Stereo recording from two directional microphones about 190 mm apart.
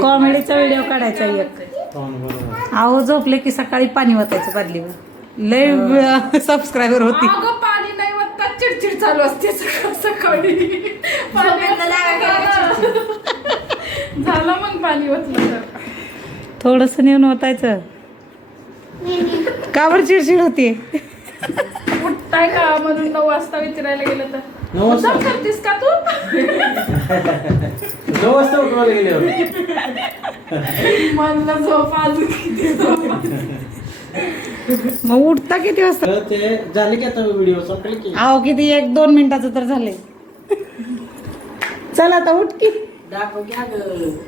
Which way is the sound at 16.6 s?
5° right (ahead or behind).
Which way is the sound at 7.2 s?
60° right (ahead or behind).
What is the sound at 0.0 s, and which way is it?
A woman's voice, 20° right (ahead or behind).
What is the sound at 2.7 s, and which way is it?
A woman's voice, 15° right (ahead or behind).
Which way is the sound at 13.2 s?
Centre (ahead or behind).